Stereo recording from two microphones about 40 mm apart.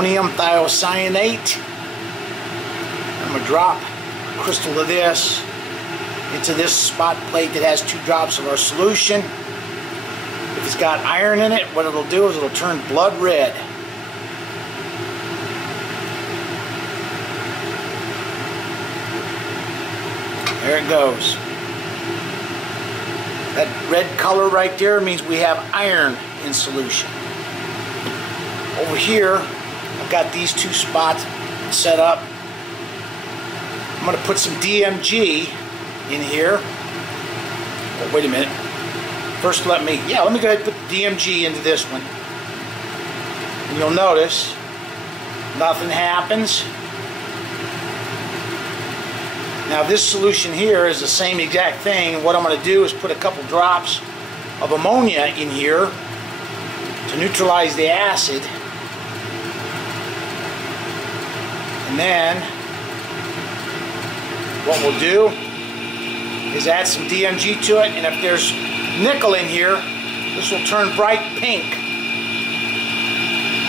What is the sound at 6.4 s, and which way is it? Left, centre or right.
Speech, right.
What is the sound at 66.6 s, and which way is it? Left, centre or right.
Speech, centre.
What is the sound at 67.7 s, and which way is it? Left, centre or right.
Speech, right.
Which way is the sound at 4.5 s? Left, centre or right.
Right.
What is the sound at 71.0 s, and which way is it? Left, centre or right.
Speech, right.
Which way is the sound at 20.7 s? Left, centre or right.
Right.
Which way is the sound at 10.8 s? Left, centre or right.
Right.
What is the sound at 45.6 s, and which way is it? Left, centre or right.
A man's voice, centre.